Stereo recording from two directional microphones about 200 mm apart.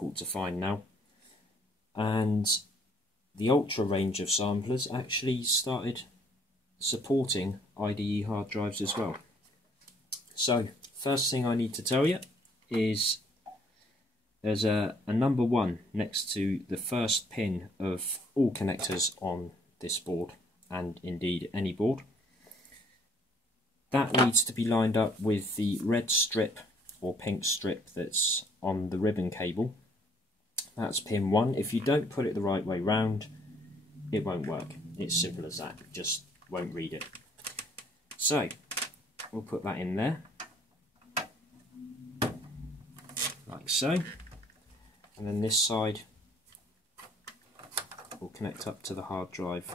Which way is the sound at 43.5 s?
Centre (ahead or behind).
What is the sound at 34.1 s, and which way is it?
Speech, 15° left (ahead or behind).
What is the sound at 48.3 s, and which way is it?
Speech, 15° left (ahead or behind).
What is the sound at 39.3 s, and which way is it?
Speech, 10° left (ahead or behind).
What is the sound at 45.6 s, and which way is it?
Speech, 20° left (ahead or behind).